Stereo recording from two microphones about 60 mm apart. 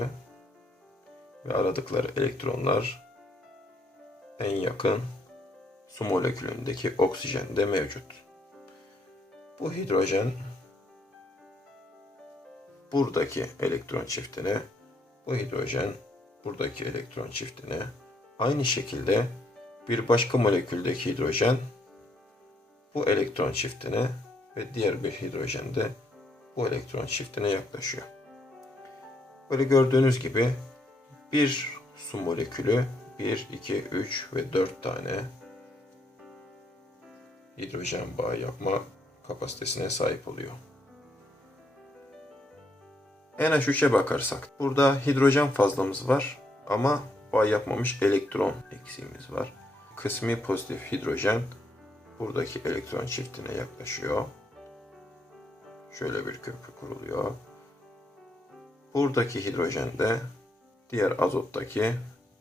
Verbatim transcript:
ve aradıkları elektronlar en yakın su molekülündeki oksijende mevcut. Bu hidrojen buradaki elektron çiftine, bu hidrojen buradaki elektron çiftine, aynı şekilde bir başka moleküldeki hidrojen bu elektron çiftine ve diğer bir hidrojen de bu elektron çiftine yaklaşıyor. Böyle gördüğünüz gibi bir su molekülü bir, iki, üç ve dört tane hidrojen bağı yapma kapasitesine sahip oluyor. N H üç'e bakarsak burada hidrojen fazlamız var ama bağ yapmamış elektron eksiğimiz var. Kısmi pozitif hidrojen buradaki elektron çiftine yaklaşıyor. Şöyle bir köprü kuruluyor. Buradaki hidrojen de diğer azottaki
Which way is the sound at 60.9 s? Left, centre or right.
Left.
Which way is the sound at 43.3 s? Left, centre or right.
Left.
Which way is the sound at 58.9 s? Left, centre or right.
Left.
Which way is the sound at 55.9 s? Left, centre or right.
Left.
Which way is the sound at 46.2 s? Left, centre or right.
Left.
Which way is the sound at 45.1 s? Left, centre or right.
Left.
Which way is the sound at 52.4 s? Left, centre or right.
Left.